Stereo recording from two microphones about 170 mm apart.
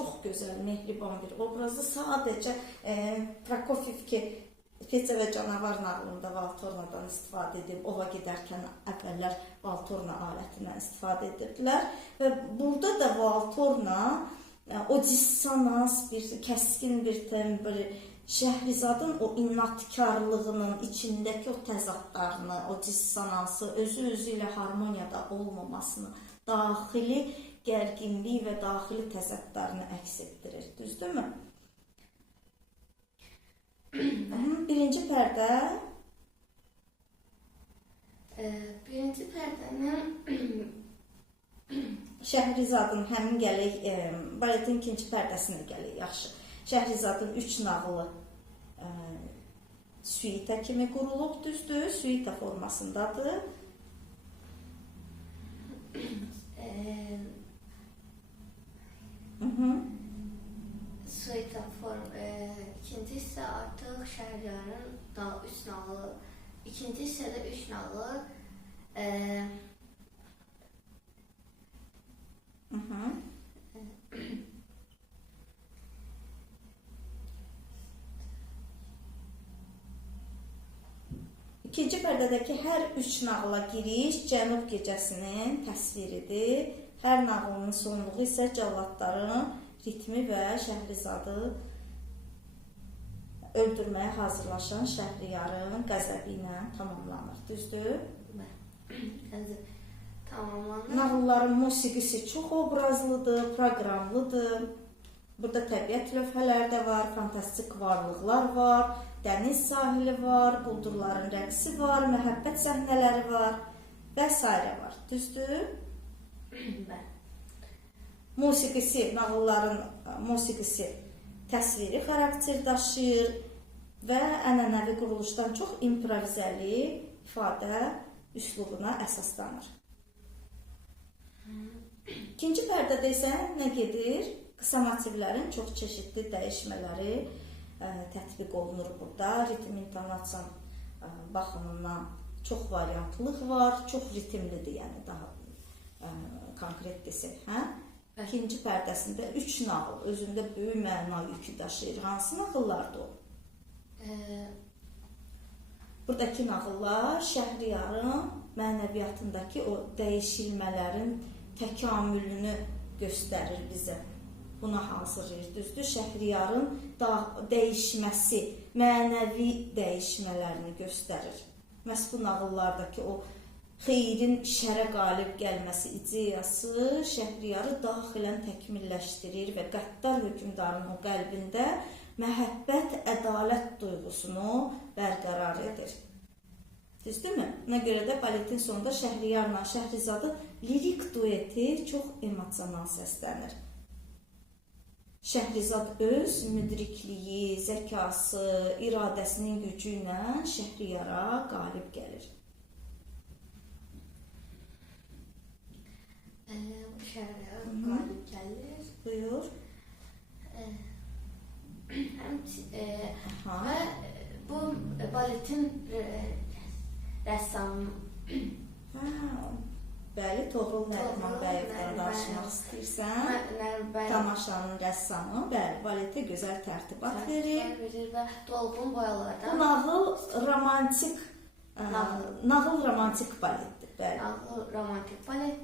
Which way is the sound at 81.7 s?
30° left (ahead or behind).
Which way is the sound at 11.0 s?
35° left (ahead or behind).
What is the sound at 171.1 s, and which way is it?
A woman's voice, 35° left (ahead or behind).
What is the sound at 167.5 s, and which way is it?
A woman's voice, 35° left (ahead or behind).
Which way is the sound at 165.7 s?
40° left (ahead or behind).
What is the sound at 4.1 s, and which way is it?
A woman's voice, 25° left (ahead or behind).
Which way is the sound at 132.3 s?
35° left (ahead or behind).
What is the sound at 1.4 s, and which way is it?
A woman's voice, 25° left (ahead or behind).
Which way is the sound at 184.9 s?
35° left (ahead or behind).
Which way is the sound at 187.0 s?
40° left (ahead or behind).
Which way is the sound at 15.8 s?
30° left (ahead or behind).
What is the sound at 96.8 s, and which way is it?
A woman's voice, 30° left (ahead or behind).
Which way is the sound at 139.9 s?
30° left (ahead or behind).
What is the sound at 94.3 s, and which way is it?
A woman's voice, 30° left (ahead or behind).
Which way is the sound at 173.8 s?
35° left (ahead or behind).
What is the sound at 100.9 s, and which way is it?
A woman's voice, 30° left (ahead or behind).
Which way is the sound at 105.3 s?
30° left (ahead or behind).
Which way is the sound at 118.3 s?
35° left (ahead or behind).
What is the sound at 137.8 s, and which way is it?
A woman's voice, 35° left (ahead or behind).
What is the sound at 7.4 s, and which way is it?
A woman's voice, 30° left (ahead or behind).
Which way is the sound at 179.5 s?
40° left (ahead or behind).